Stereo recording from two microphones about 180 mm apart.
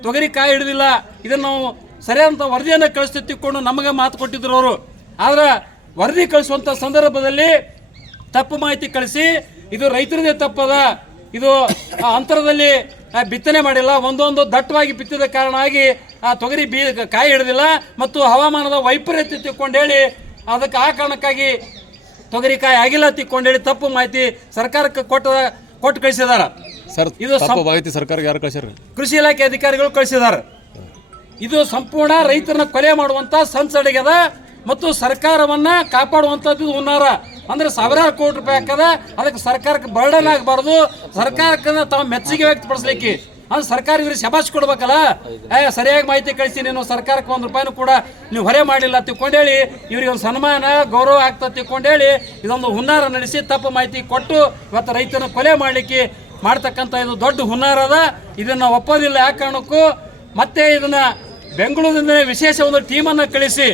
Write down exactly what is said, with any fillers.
ತೊಗರಿ ಕಾಯಿ ಹಿಡಿದಿಲ್ಲ, ಇದನ್ನು ನಾವು ಸರಿಯಾದಂಥ ವರದಿಯನ್ನು ಕಳಿಸ್ತಿ ತಿಳ್ಕೊಂಡು ನಮಗೆ ಮಾತು ಕೊಟ್ಟಿದ್ರು ಅವರು. ಆದ್ರೆ ವರದಿ ಕಳಿಸುವಂಥ ಸಂದರ್ಭದಲ್ಲಿ ತಪ್ಪು ಮಾಹಿತಿ ಕಳಿಸಿ ಇದು ರೈತರದೇ ತಪ್ಪದ, ಇದು ಅಂತರದಲ್ಲಿ ಬಿತ್ತನೆ ಮಾಡಿಲ್ಲ, ಒಂದೊಂದು ದಟ್ಟವಾಗಿ ಬಿತ್ತಿದ ಕಾರಣವಾಗಿ ಆ ತೊಗರಿ ಬೀ ಕಾಯಿ ಹಿಡಿದಿಲ್ಲ ಮತ್ತು ಹವಾಮಾನದ ವೈಪರೀತ್ಯ ತಿಳ್ಕೊಂಡು ಹೇಳಿ ಅದಕ್ಕೆ ಆ ಕಾರಣಕ್ಕಾಗಿ ತೊಗರಿ ಕಾಯಿ ಆಗಿಲ್ಲ ತಿಳ್ಕೊಂಡು ಹೇಳಿ ತಪ್ಪು ಮಾಹಿತಿ ಸರ್ಕಾರಕ್ಕೆ ಕೊಟ್ಟ ಕೊಟ್ಟು ಕಳಿಸಿದಾರ ಸರ್. ಇದು ಮಾಹಿತಿ ಸರ್ಕಾರಕ್ಕೆ ಯಾರು ಕಳಿಸ್ಯಾರ? ಕೃಷಿ ಇಲಾಖೆ ಅಧಿಕಾರಿಗಳು ಕಳಿಸಿದಾರ. ಇದು ಸಂಪೂರ್ಣ ರೈತರನ್ನ ಕೊಲೆ ಮಾಡುವಂತ ಸಂಸಡೆಗದ ಮತ್ತು ಸರ್ಕಾರವನ್ನ ಕಾಪಾಡುವಂಥದ್ದು ಹುನ್ನಾರ. ಅಂದ್ರೆ ಸಾವಿರಾರು ಕೋಟಿ ರೂಪಾಯಿ ಹಾಕದ, ಅದಕ್ಕೆ ಸರ್ಕಾರಕ್ಕೆ ಬರ್ಡನ್ ಆಗಬಾರ್ದು, ಸರ್ಕಾರಕ್ಕೆ ತಾವು ಮೆಚ್ಚುಗೆ ವ್ಯಕ್ತಪಡಿಸ್ಲಿಕ್ಕೆ ಅಂದ್ರೆ ಸರ್ಕಾರ ಇವ್ರಿಗೆ ಶಬಾಷ್ ಕೊಡ್ಬೇಕಲ್ಲ. ಏ ಸರಿಯಾಗಿ ಮಾಹಿತಿ ಕಳಿಸಿ, ನೀನು ಸರ್ಕಾರಕ್ಕೆ ಒಂದು ರೂಪಾಯಿನೂ ಕೂಡ ನೀವು ಹೊರೆ ಮಾಡಿಲ್ಲ ತಿಳ್ಕೊಂಡೇಳಿ ಇವ್ರಿಗೆ ಒಂದು ಸನ್ಮಾನ ಗೌರವ ಆಗ್ತಾ ತಿಳ್ಕೊಂಡೇಳಿ ಇದೊಂದು ಹುನ್ನಾರ ನಡೆಸಿ ತಪ್ಪು ಮಾಹಿತಿ ಕೊಟ್ಟು ಇವತ್ತು ರೈತನ ಕೊಲೆ ಮಾಡಲಿಕ್ಕೆ ಮಾಡ್ತಕ್ಕಂಥ ಇದು ದೊಡ್ಡ ಹುನ್ನಾರ ಅದ. ಇದನ್ನು ಒಪ್ಪೋದಿಲ್ಲ. ಯಾವ ಕಾರಣಕ್ಕೂ ಮತ್ತೆ ಇದನ್ನ ಬೆಂಗಳೂರಿನಿಂದ ವಿಶೇಷ ಒಂದು ಟೀಮನ್ನು ಕಳಿಸಿ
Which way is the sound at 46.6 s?
25° left (ahead or behind).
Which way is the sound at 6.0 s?
Centre (ahead or behind).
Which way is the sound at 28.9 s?
Centre (ahead or behind).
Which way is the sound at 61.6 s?
5° left (ahead or behind).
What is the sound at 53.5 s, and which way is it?
A man's voice, 5° left (ahead or behind).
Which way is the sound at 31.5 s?
5° left (ahead or behind).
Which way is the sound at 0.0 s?
5° left (ahead or behind).